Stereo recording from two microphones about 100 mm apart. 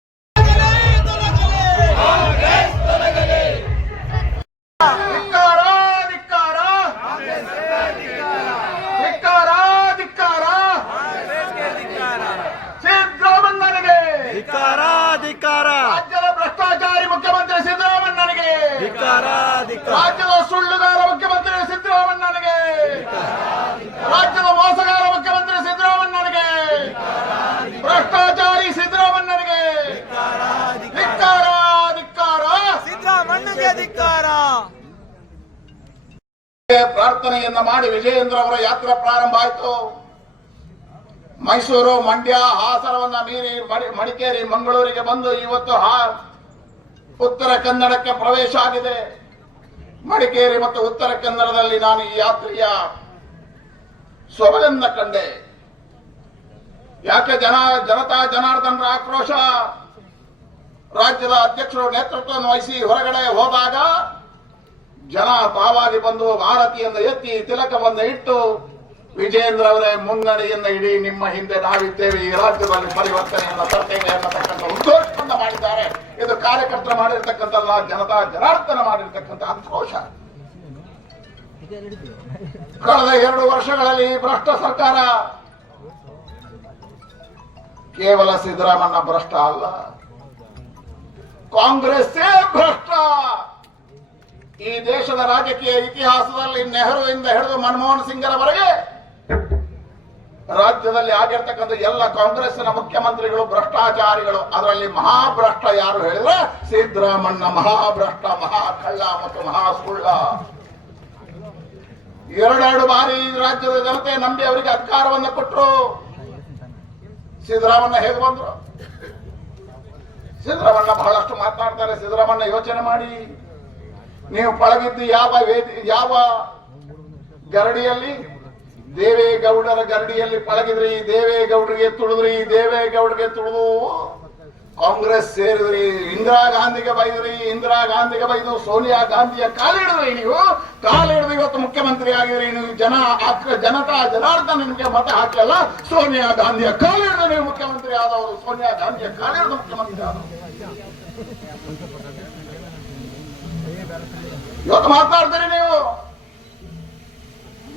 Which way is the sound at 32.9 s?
40° left (ahead or behind).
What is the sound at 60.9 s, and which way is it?
A man's voice, 5° right (ahead or behind).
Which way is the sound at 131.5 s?
5° right (ahead or behind).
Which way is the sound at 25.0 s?
5° right (ahead or behind).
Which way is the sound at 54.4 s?
5° right (ahead or behind).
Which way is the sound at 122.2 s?
5° right (ahead or behind).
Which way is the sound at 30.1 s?
45° left (ahead or behind).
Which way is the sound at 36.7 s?
5° right (ahead or behind).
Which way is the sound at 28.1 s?
5° right (ahead or behind).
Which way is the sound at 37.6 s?
5° right (ahead or behind).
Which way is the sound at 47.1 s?
5° right (ahead or behind).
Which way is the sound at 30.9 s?
5° right (ahead or behind).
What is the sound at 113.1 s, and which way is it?
A man's voice, 5° right (ahead or behind).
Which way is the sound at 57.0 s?
5° right (ahead or behind).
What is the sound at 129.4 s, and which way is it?
Speech, centre (ahead or behind).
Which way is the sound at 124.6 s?
10° right (ahead or behind).